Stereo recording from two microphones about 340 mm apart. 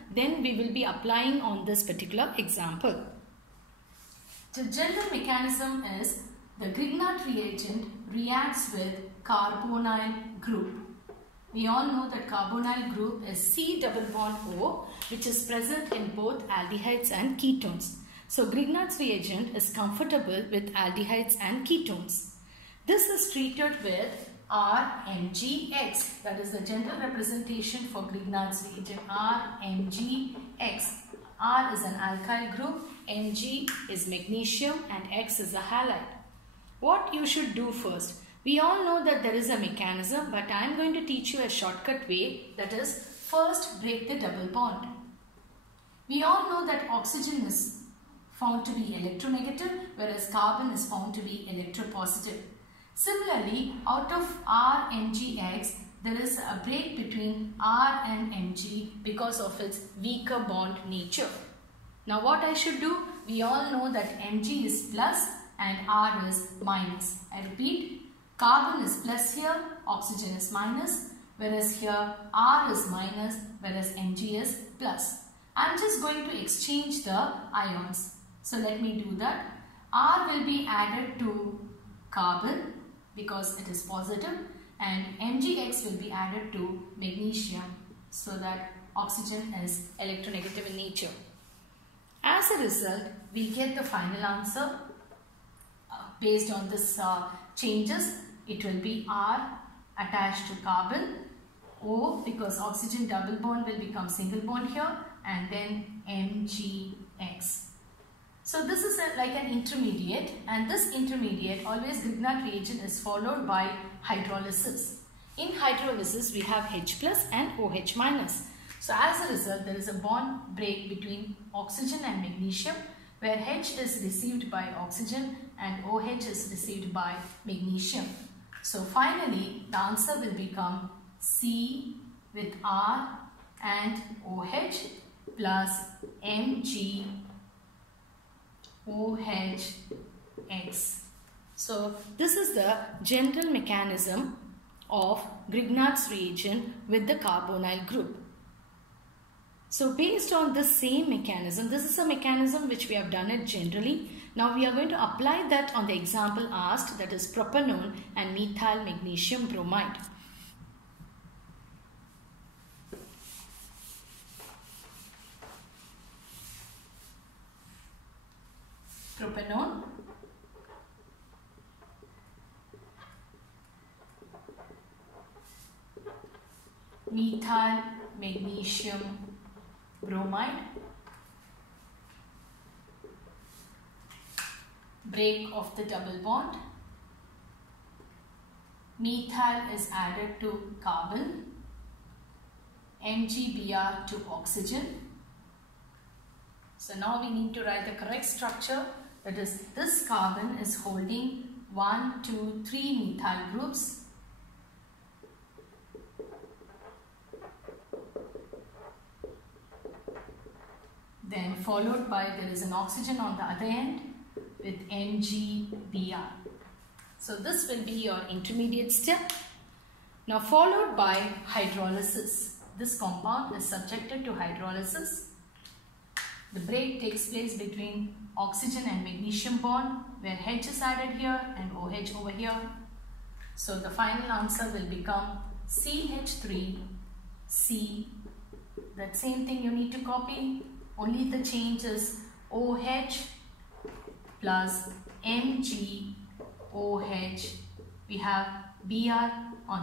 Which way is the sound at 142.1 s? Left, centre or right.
Right.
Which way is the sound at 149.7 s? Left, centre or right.
Right.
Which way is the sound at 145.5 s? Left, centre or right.
Right.